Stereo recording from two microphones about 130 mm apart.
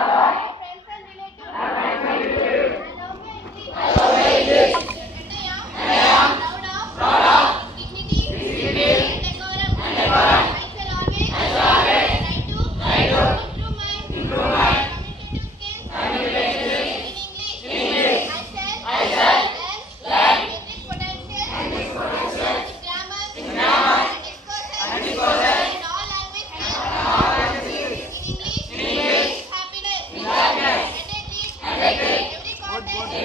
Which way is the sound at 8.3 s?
15° left (ahead or behind).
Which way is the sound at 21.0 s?
20° right (ahead or behind).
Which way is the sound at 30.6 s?
15° left (ahead or behind).